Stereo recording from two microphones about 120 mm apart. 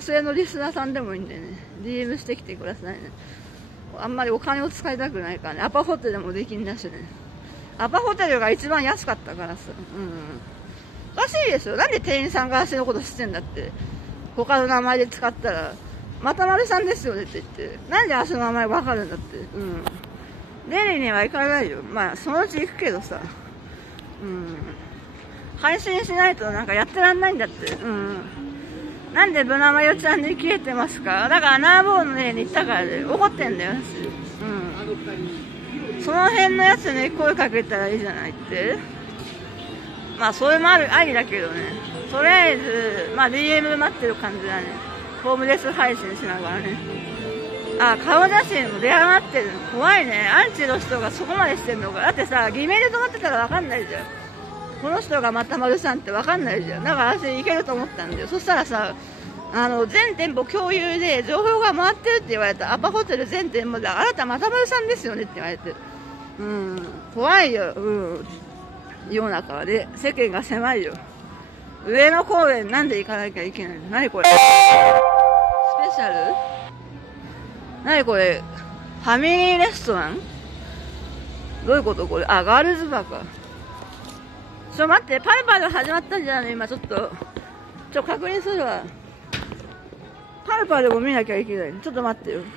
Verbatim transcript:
女性のリスナーさんでもいいんでね、ディーエム してきてくださいね。あんまりお金を使いたくないからね、アパホテルもできんだしね。アパホテルが一番安かったからさ、うん。おかしいですよ。なんで店員さんが私のこと知ってんだって。他の名前で使ったら、またまるさんですよねって言って。なんで私の名前わかるんだって。うん。デリには行かないよ。まあ、そのうち行くけどさ。うん。配信しないとなんかやってらんないんだって。うん。なんでブナマヨちゃんで消えてますか？だからナーボーの家に行ったからで怒ってんだよ、私。うん。その辺のやつに声かけたらいいじゃないって。まあ、それもある、ありだけどね。とりあえず、まあ ディーエム 待ってる感じだね。ホームレス配信しながらね。あ、顔写真も出上がってるの。怖いね。アンチの人がそこまでしてんのか。だってさ、偽名で止まってたらわかんないじゃん。この人がまたまるさんってわかんないじゃん。だから私いけると思ったんだよ。そしたらさ、あの、全店舗共有で情報が回ってるって言われた。アパホテル全店舗で、あなたまたまるさんですよねって言われて。うん。怖いよ。うん。世の中はね、世間が狭いよ。上野公園なんで行かなきゃいけないの？何これ？スペシャル？何これ？ファミリーレストラン？どういうことこれ？あ、ガールズバーか。ちょ、待って、パルパル始まったんじゃないの今ちょっと。ちょ、確認するわ。パルパルも見なきゃいけない。ちょっと待ってよ。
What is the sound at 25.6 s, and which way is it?
Speech, 10° right (ahead or behind).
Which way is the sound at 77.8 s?
15° right (ahead or behind).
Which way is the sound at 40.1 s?
Centre (ahead or behind).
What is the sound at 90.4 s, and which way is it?
Speech, 25° right (ahead or behind).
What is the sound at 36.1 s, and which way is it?
Speech, 15° right (ahead or behind).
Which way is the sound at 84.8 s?
15° right (ahead or behind).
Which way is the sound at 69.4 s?
15° right (ahead or behind).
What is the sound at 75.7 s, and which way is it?
Speech, 10° right (ahead or behind).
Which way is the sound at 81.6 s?
15° right (ahead or behind).